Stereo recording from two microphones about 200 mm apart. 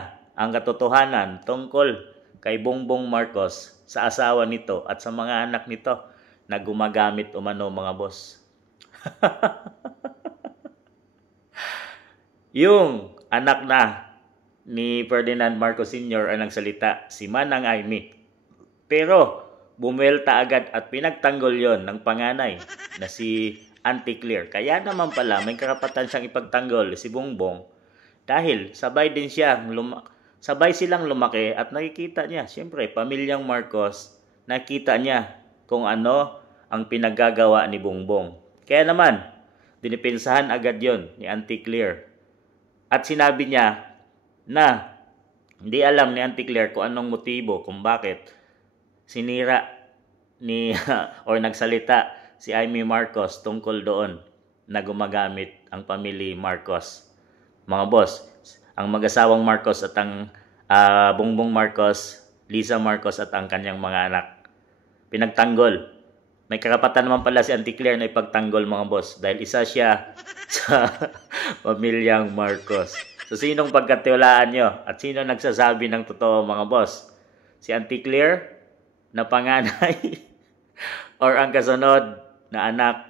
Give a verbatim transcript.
ang katotohanan tungkol kay Bongbong Marcos sa asawa nito at sa mga anak nito na gumagamit umano, mga boss. Yung anak na ni Ferdinand Marcos Senior ang nagsalita, si Manang Aimee. Pero bumuelta agad at pinagtanggol yon ng panganay na si Auntie Claire. Kaya naman pala may karapatan siyang ipagtanggol si Bongbong dahil sabay din siya luma- sabay silang lumaki at nakikita niya, siyempre, pamilyang Marcos, nakita niya kung ano ang pinagagawa ni Bongbong. Kaya naman, dinipensahan agad yon ni Auntie Claire. At sinabi niya na hindi alam ni Auntie Claire kung anong motibo, kung bakit sinira ni or nagsalita si Aimee Marcos tungkol doon na gumagamit ang pamilya Marcos. Mga boss, ang mag-asawang Marcos at ang uh, Bongbong Marcos, Liza Marcos at ang kanyang mga anak. Pinagtanggol. May karapatan naman pala si Auntie Claire na ipagtanggol, mga boss, dahil isa siya sa pamilyang Marcos. So, sinong pagkatiwalaan nyo? At sino nagsasabi ng totoo, mga boss? Si Auntie Claire na panganay or ang kasunod na anak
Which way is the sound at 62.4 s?
Centre (ahead or behind).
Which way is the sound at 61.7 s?
Centre (ahead or behind).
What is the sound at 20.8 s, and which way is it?
Speech, centre (ahead or behind).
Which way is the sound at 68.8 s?
Centre (ahead or behind).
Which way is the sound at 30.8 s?
50° right (ahead or behind).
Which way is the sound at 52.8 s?
55° right (ahead or behind).